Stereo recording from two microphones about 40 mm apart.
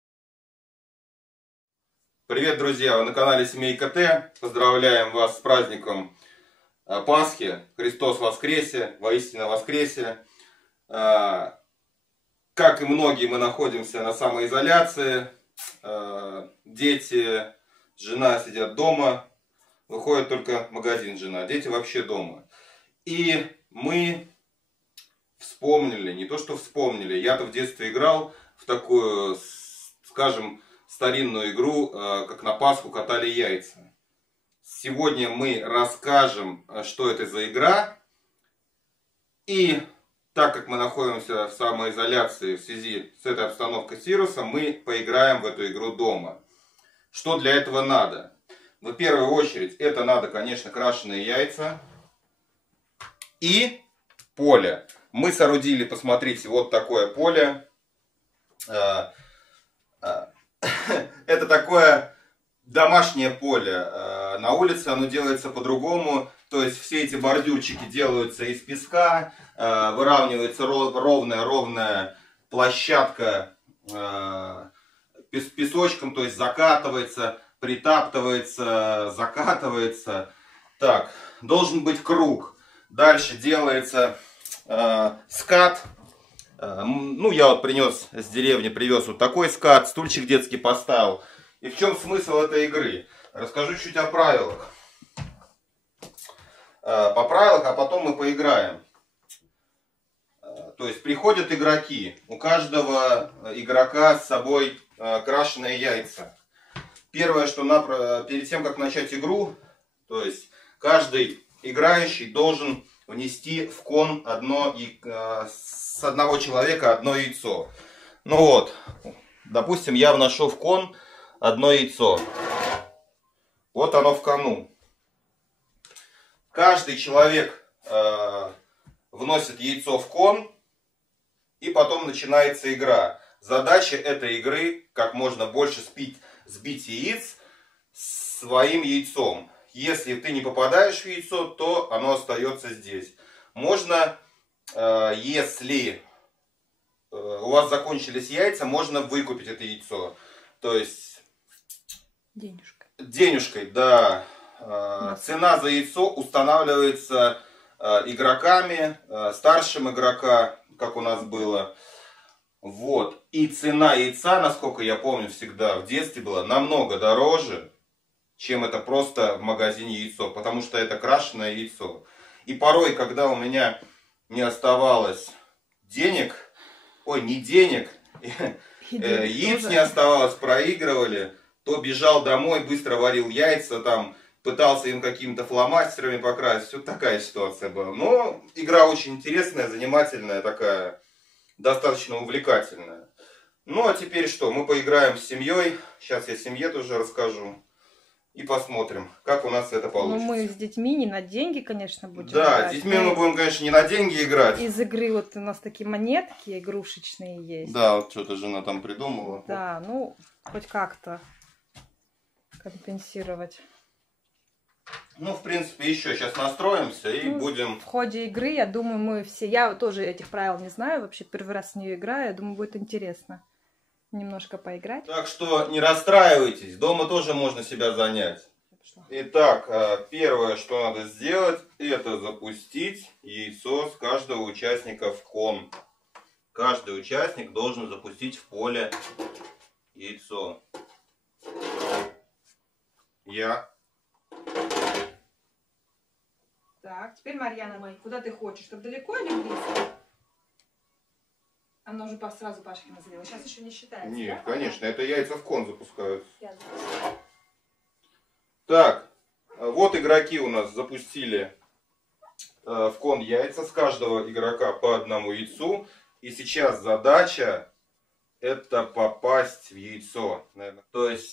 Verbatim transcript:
Привет, друзья! Вы на канале Семейка Т. Поздравляем вас с праздником Пасхи. Христос воскресе, воистину воскресе. Как и многие, мы находимся на самоизоляции. Дети, жена сидят дома. Выходит только в магазин жена. Дети вообще дома. И мы вспомнили, не то что вспомнили, я-то в детстве играл в такую, скажем, старинную игру, как на Пасху катали яйца. Сегодня мы расскажем, что это за игра. И так как мы находимся в самоизоляции в связи с этой обстановкой с вирусом, мы поиграем в эту игру дома. Что для этого надо? В первую очередь, это надо, конечно, крашеные яйца и поле. Мы соорудили, посмотрите, вот такое поле. Это такое домашнее поле. На улице оно делается по-другому. То есть все эти бордюрчики делаются из песка. Выравнивается ровная-ровная площадка песочком. То есть закатывается, притаптывается, закатывается. Так, должен быть круг. Дальше делается скат. Ну, я вот принес с деревни, привез вот такой скат, стульчик детский поставил. И в чем смысл этой игры? Расскажу чуть о правилах. По правилам, а потом мы поиграем. То есть приходят игроки. У каждого игрока с собой крашеные яйца. Первое, что на, перед тем, как начать игру, то есть каждый играющий должен внести в кон одно, с одного человека одно яйцо. Ну вот, допустим, я вношу в кон одно яйцо. Вот оно в кону. Каждый человек э, вносит яйцо в кон, и потом начинается игра. Задача этой игры как можно больше сбить, сбить яиц своим яйцом. Если ты не попадаешь в яйцо, то оно остается здесь. Можно, э, если э, у вас закончились яйца, можно выкупить это яйцо. То есть денежкой. Денежкой, да. Э, цена за яйцо устанавливается э, игроками, э, старшим игрока, как у нас было. Вот. И цена яйца, насколько я помню, всегда в детстве была намного дороже, чем это просто в магазине яйцо, потому что это крашеное яйцо. И порой, когда у меня не оставалось денег, ой, не денег, э, яиц не оставалось, проигрывали, то бежал домой, быстро варил яйца, там пытался им какими-то фломастерами покрасить. Вот такая ситуация была. Но игра очень интересная, занимательная, такая, достаточно увлекательная. Ну а теперь что? Мы поиграем с семьей. Сейчас я семье тоже расскажу. И посмотрим, как у нас это получится. Ну, мы с детьми не на деньги, конечно, будем да, играть. Да, с детьми мы будем, конечно, не на деньги играть. Из игры вот у нас такие монетки игрушечные есть. Да, вот что-то жена там придумала. Да, ну, хоть как-то компенсировать. Ну, в принципе, еще сейчас настроимся и ну, будем... В ходе игры, я думаю, мы все... Я тоже этих правил не знаю, вообще первый раз в нее играю, я думаю, будет интересно. Немножко поиграть. Так что не расстраивайтесь, дома тоже можно себя занять. Итак, первое, что надо сделать, это запустить яйцо с каждого участника в кон. Каждый участник должен запустить в поле яйцо. Я. Так, теперь, Марьяна, мой, куда ты хочешь? Чтобы далеко или близко? Оно уже сразу Пашки назовем. Сейчас еще не считается. Нет, да? Конечно, это яйца в кон запускаются. Так, вот игроки у нас запустили э, в кон яйца. С каждого игрока по одному яйцу. И сейчас задача это попасть в яйцо. То есть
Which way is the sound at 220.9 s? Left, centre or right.
Right.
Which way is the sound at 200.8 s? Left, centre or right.
Right.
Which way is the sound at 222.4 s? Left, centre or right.
Right.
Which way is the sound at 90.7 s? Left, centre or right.
Right.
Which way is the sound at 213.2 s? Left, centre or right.
Right.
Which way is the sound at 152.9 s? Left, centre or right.
Centre.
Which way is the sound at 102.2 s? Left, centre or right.
Centre.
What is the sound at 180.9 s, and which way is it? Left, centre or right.
A man's voice, centre.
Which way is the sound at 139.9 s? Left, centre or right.
Centre.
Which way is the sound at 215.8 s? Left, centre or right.
Centre.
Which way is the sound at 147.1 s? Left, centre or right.
Centre.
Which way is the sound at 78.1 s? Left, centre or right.
Centre.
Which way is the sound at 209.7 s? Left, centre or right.
Right.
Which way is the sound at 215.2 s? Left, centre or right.
Left.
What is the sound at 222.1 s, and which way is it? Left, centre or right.
Speech, right.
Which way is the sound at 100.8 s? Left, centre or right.
Centre.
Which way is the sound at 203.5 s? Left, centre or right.
Centre.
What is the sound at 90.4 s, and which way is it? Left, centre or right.
Speech, centre.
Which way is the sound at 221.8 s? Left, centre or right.
Right.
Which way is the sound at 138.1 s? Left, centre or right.
Centre.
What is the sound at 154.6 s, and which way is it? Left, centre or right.
Speech, centre.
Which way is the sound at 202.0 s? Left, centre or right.
Right.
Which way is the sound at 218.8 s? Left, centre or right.
Right.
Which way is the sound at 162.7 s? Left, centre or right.
Centre.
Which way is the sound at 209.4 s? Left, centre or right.
Right.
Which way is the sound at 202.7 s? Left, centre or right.
Centre.